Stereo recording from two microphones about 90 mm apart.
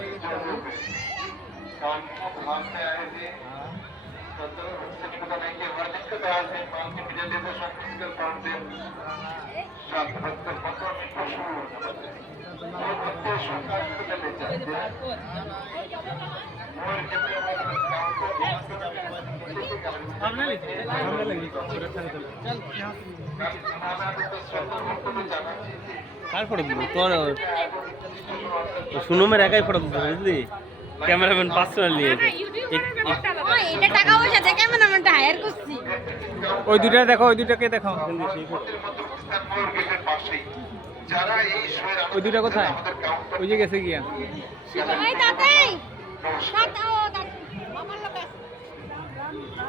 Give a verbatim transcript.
কার photo দিবি তোর সুনমের একাই ফটো দিতে বুঝলি ক্যামেরাম্যান পার্সোনাল নিয়ে এটা টাকা পয়সা দিয়ে ক্যামেরাম্যানটা হায়ার করছি ওই দুইটা দেখো ওই দুইটাকে দেখো ওই দুইটা কোথায় ওই যে গেছে গিয়া এই তাতাই তাতা ও আমার লোক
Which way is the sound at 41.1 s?
35° left (ahead or behind).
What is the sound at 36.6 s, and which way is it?
Speech, 20° right (ahead or behind).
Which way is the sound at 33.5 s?
5° right (ahead or behind).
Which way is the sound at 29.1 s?
25° left (ahead or behind).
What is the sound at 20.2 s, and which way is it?
Speech, 15° left (ahead or behind).